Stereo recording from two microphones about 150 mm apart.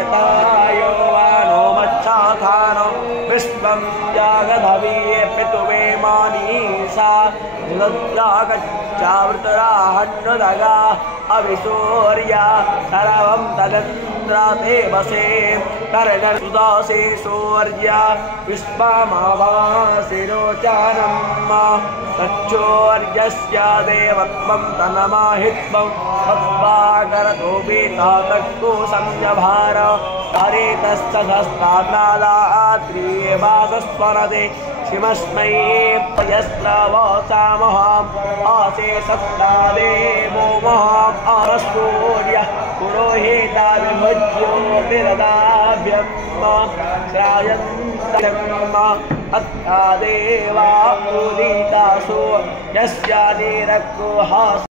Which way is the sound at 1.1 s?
45° right (ahead or behind).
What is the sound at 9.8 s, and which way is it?
Speech, 40° right (ahead or behind).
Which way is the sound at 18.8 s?
40° right (ahead or behind).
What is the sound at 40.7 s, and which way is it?
Speech, 40° right (ahead or behind).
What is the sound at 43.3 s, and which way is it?
Speech, 40° right (ahead or behind).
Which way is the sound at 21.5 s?
40° right (ahead or behind).